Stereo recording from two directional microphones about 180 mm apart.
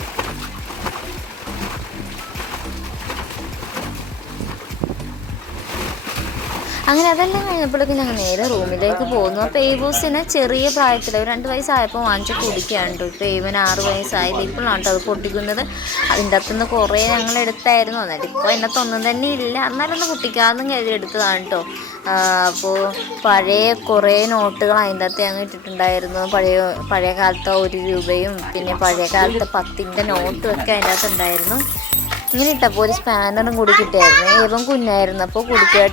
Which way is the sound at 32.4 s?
20° left (ahead or behind).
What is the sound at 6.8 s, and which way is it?
A woman's voice, 30° left (ahead or behind).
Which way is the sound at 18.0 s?
15° left (ahead or behind).